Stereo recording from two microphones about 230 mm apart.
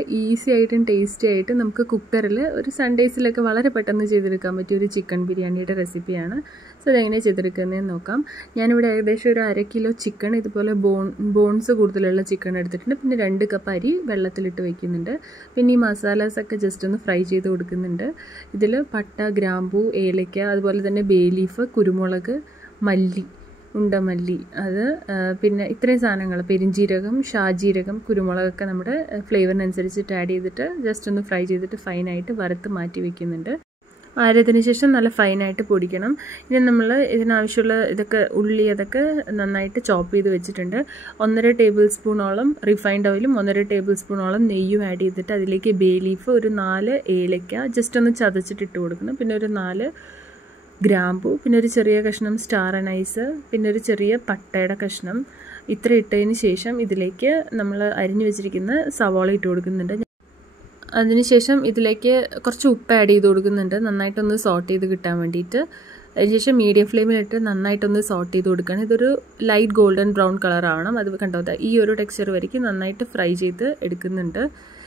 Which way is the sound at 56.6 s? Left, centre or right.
Centre.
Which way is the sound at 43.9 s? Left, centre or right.
Centre.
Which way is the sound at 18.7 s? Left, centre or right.
Centre.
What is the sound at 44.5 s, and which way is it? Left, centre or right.
Speech, right.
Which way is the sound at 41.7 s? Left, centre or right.
Centre.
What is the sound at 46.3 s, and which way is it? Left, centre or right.
Speech, centre.